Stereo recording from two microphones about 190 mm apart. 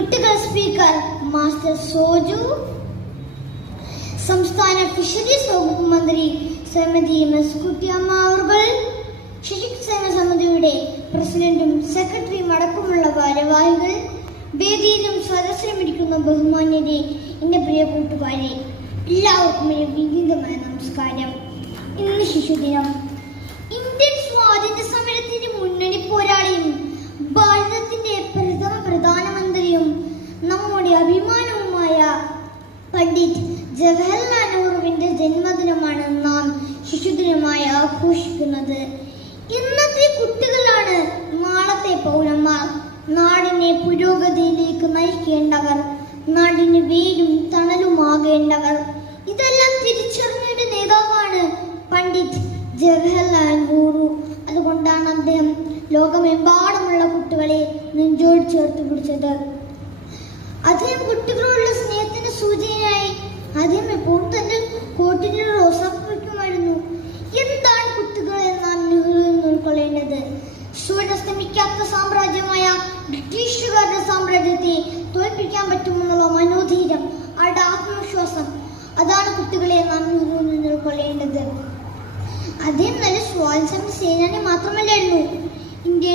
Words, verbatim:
Political Speaker Master Soju, സംസ്ഥാന fisheries വകുപ്പ് മന്ത്രി ശ്രീമതി മസ്കുട്ടിയമ്മ അവർ, ശിശുക്ഷേമ സമിതിയുടെ പ്രസിഡന്റും സെക്രട്ടറിയും അടക്കമുള്ള ഭാരവാഹികൾ, വേദിയിലും സദസ്സിലും ഇരിക്കുന്ന ബഹുമാന്യരെ, എന്റെ പ്രിയ കൂട്ടുകാരെ, എല്ലാവർക്കും ഒരു വിനീതമായ നമസ്കാരം. ഇന്ന് ശിശുദിനം. ഇന്ത്യൻ സ്വാതന്ത്ര്യ സമരത്തിന്റെ മുന്നണി പോരാളിയും ഭാരതത്തിന്റെ പ്രഥമ പ്രധാനമന്ത്രിയും നമ്മുടെ അഭിമാനവുമായ പണ്ഡിറ്റ് ജവഹർലാൽ നെഹ്റുവിന്റെ ജന്മദിനമാണ് നാം ശിശുദിനമായി ആഘോഷിക്കുന്നത്. ഇന്നത്തെ കുട്ടികളാണ് നാളത്തെ പൗരന്മാർ, നാടിനെ പുരോഗതിയിലേക്ക് നയിക്കേണ്ടവർ, നാടിന് വേരും തണലുമാകേണ്ടവർ. ഇതെല്ലാം തിരിച്ചറിഞ്ഞൊരു നേതാവാണ് പണ്ഡിറ്റ് ജവഹർലാൽ നെഹ്റു. അതുകൊണ്ടാണ് അദ്ദേഹം ലോകമെമ്പാടുമുള്ള കുട്ടികളെ നെഞ്ചോട് ചേർത്ത് പിടിച്ചത്. അദ്ദേഹം കുട്ടികളോടുള്ള സ്നേഹത്തിന് സൂചനയായി അദ്ദേഹം എപ്പോഴും തന്റെ കോട്ടിന് റോസാപ്പൂ വയ്ക്കുമായിരുന്നു. എന്താണ് കുട്ടികളെ നാം നെഹ്റുവിൽ നിന്ന് ഉൾക്കൊള്ളേണ്ടത്? സൂര്യസ്തമിക്കാത്ത സാമ്രാജ്യമായ ബ്രിട്ടീഷുകാരുടെ സാമ്രാജ്യത്തെ തോൽപ്പിക്കാൻ പറ്റുമെന്നുള്ള മനോധൈര്യം, അവരുടെ ആത്മവിശ്വാസം, അതാണ് കുട്ടികളെ നാം നെഹ്റുവിൽ നിന്ന് ഉൾക്കൊള്ളേണ്ടത്. അദ്ദേഹം നല്ല സ്വാതന്ത്ര്യ സേനാനി മാത്രമല്ലായിരുന്നു. ഇന്ത്യ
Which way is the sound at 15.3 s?
60° left (ahead or behind).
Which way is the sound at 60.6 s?
60° left (ahead or behind).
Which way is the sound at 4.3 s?
60° left (ahead or behind).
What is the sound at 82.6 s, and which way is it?
A child's voice, 60° left (ahead or behind).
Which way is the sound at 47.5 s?
55° left (ahead or behind).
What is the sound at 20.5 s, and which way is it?
A woman's voice, 60° left (ahead or behind).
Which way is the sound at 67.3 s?
60° left (ahead or behind).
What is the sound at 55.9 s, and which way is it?
A woman's voice, 55° left (ahead or behind).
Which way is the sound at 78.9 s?
60° left (ahead or behind).